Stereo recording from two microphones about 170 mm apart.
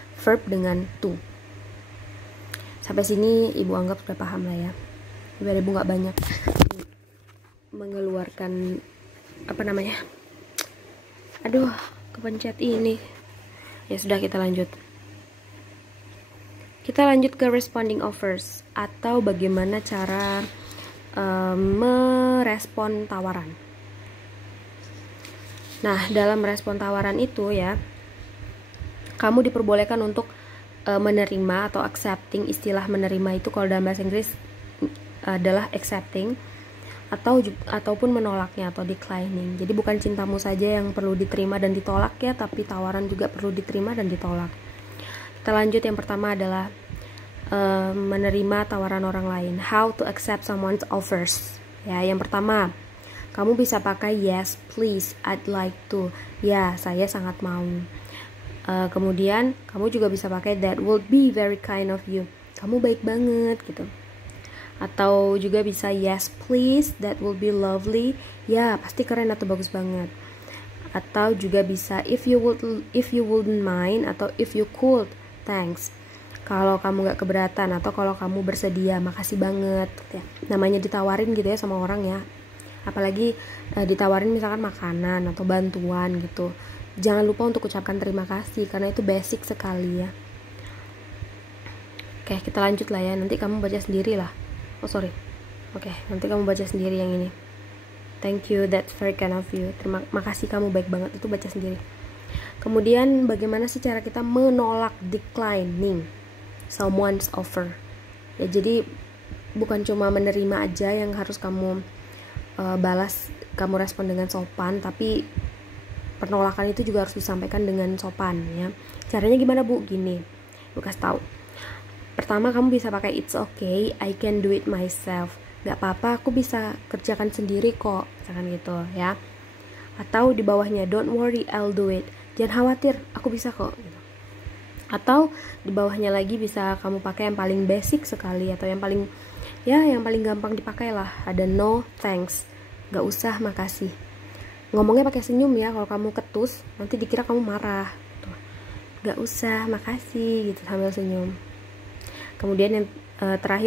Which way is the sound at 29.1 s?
10° left (ahead or behind).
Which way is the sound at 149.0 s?
15° left (ahead or behind).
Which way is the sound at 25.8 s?
5° right (ahead or behind).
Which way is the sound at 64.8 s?
5° left (ahead or behind).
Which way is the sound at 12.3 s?
10° left (ahead or behind).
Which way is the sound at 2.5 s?
10° left (ahead or behind).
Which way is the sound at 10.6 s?
Centre (ahead or behind).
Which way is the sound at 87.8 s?
20° left (ahead or behind).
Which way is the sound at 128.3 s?
10° left (ahead or behind).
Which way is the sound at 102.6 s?
10° left (ahead or behind).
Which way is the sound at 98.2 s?
10° left (ahead or behind).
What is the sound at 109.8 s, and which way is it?
A woman's voice, 20° left (ahead or behind).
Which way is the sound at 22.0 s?
10° left (ahead or behind).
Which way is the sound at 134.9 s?
10° left (ahead or behind).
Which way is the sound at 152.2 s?
10° left (ahead or behind).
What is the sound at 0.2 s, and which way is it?
Speech, 15° left (ahead or behind).